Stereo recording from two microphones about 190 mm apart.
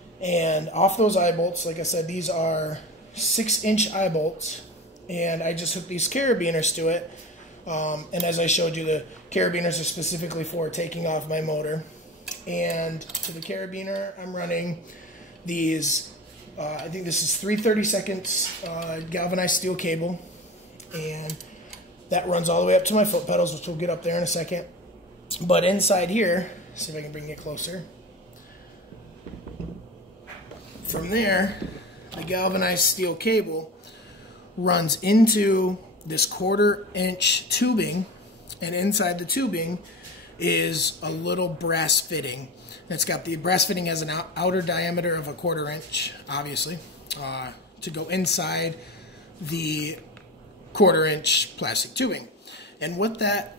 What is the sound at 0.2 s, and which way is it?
Speech, 35° left (ahead or behind).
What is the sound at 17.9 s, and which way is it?
Speech, 40° left (ahead or behind).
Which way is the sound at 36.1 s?
60° left (ahead or behind).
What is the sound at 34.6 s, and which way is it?
Speech, 60° left (ahead or behind).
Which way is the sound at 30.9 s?
55° left (ahead or behind).